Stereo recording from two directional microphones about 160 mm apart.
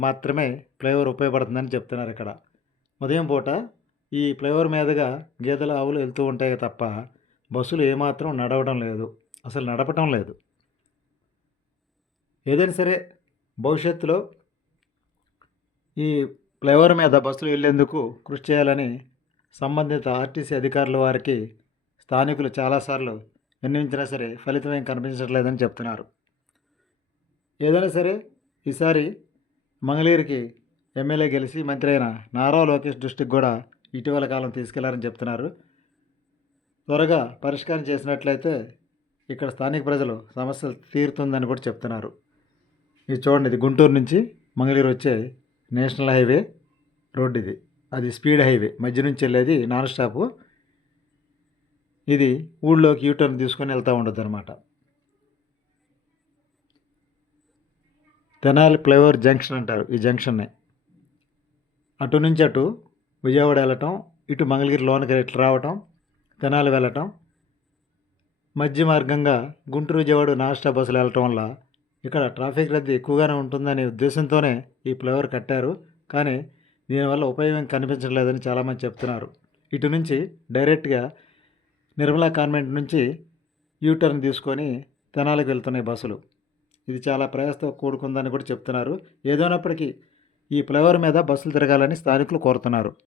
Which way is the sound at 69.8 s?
35° left (ahead or behind).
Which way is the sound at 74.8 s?
35° left (ahead or behind).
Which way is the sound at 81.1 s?
35° left (ahead or behind).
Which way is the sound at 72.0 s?
40° left (ahead or behind).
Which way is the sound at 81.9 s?
40° left (ahead or behind).